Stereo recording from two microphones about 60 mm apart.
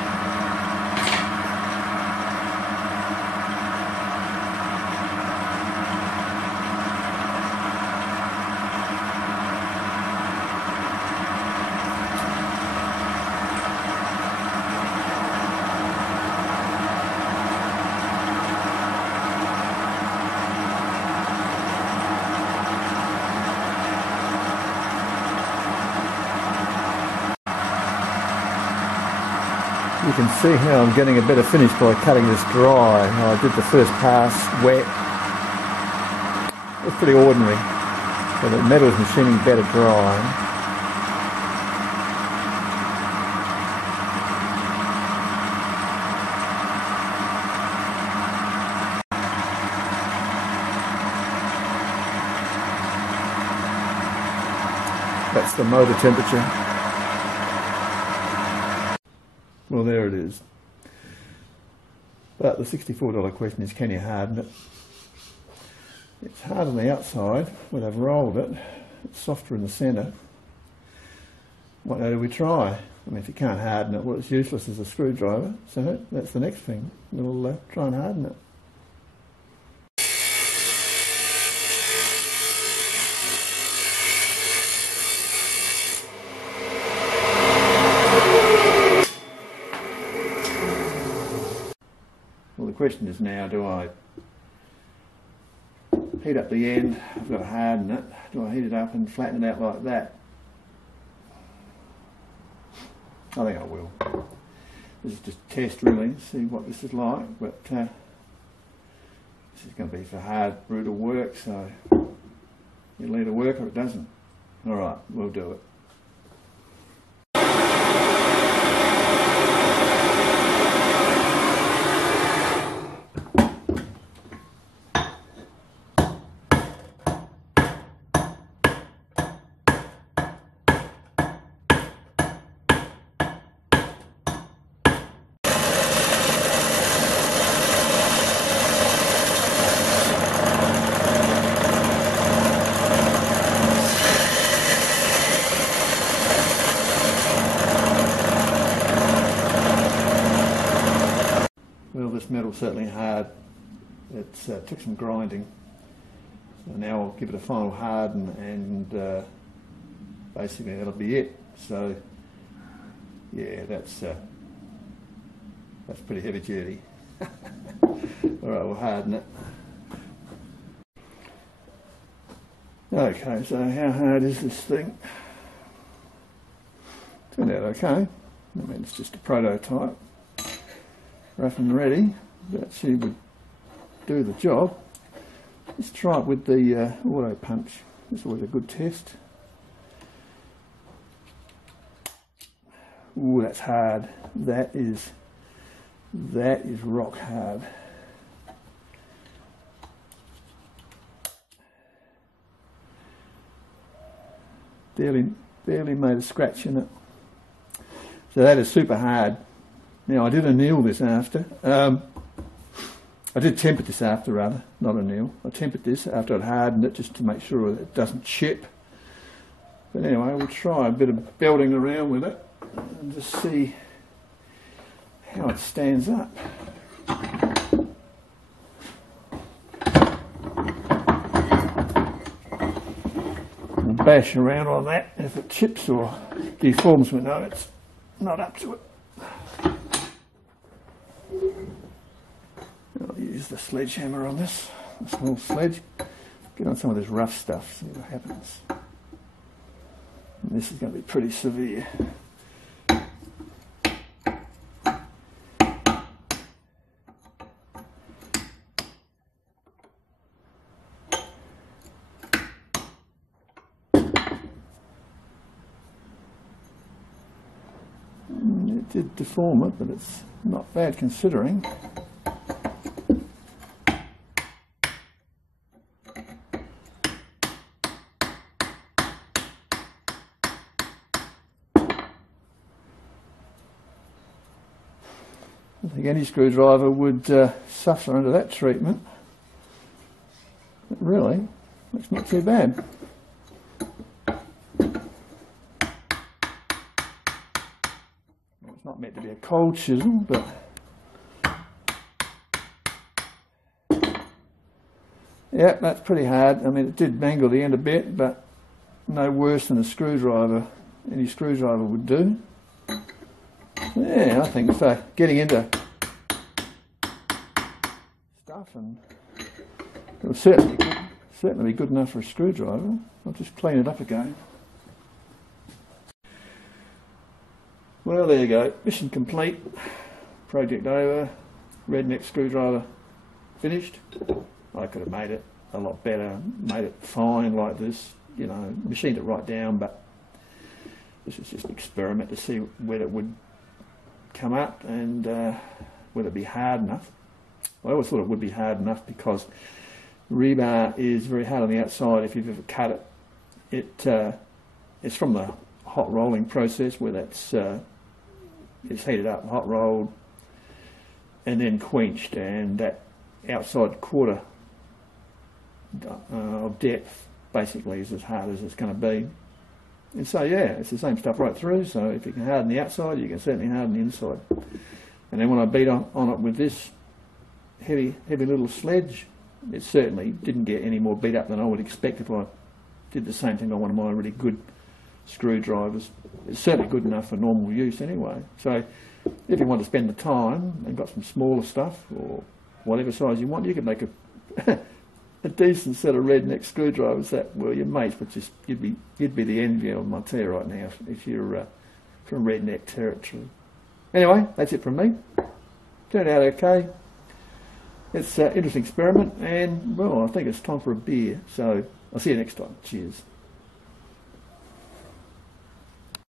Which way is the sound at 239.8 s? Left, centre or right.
Centre.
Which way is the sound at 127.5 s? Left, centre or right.
Centre.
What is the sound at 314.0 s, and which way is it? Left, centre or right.
Cutlery, left.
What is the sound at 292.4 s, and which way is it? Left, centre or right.
Speech, left.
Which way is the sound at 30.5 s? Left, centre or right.
Left.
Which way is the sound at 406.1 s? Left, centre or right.
Left.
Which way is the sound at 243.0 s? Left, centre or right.
Left.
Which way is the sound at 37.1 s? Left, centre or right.
Left.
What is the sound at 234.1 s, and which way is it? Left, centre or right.
Speech, right.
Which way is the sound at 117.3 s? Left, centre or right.
Centre.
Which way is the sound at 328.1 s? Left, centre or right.
Left.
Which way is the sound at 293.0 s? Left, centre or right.
Left.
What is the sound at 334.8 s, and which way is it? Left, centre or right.
Speech, left.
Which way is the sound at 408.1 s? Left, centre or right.
Left.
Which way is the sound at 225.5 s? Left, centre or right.
Left.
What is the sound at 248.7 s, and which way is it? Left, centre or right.
Chopping, centre.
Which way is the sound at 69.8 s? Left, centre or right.
Left.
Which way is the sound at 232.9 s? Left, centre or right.
Right.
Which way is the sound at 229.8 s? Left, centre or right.
Centre.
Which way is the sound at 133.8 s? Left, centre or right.
Centre.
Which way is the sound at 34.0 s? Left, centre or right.
Left.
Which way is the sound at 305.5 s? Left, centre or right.
Left.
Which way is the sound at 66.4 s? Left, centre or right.
Left.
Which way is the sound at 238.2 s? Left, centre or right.
Centre.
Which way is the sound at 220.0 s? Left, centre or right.
Left.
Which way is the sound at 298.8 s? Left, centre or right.
Left.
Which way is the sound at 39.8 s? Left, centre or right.
Left.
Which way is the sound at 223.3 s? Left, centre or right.
Left.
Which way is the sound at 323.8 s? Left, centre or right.
Left.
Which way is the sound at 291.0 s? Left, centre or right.
Left.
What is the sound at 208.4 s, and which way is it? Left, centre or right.
Speech, left.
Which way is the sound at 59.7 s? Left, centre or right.
Left.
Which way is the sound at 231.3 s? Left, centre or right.
Centre.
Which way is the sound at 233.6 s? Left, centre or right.
Centre.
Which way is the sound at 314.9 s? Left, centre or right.
Left.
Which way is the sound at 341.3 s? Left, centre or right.
Left.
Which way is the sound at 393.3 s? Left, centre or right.
Left.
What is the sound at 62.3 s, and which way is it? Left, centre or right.
Speech, left.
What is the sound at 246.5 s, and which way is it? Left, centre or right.
Speech, left.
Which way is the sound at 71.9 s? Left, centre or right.
Left.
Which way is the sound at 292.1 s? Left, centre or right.
Centre.